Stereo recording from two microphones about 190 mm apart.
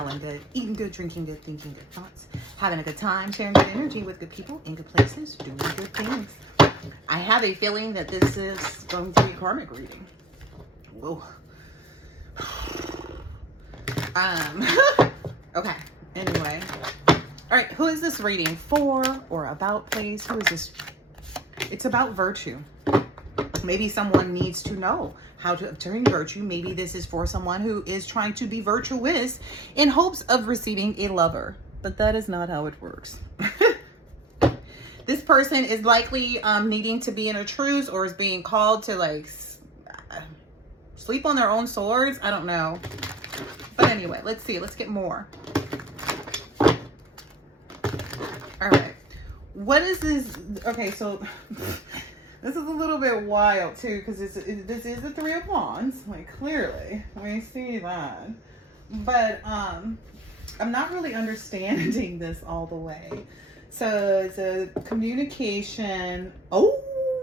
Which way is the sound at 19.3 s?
30° right (ahead or behind).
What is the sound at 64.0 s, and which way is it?
Speech, 15° right (ahead or behind).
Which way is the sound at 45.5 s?
15° right (ahead or behind).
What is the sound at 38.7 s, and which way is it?
Speech, 15° right (ahead or behind).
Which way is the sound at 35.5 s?
15° right (ahead or behind).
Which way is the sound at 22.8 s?
5° left (ahead or behind).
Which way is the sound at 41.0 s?
15° right (ahead or behind).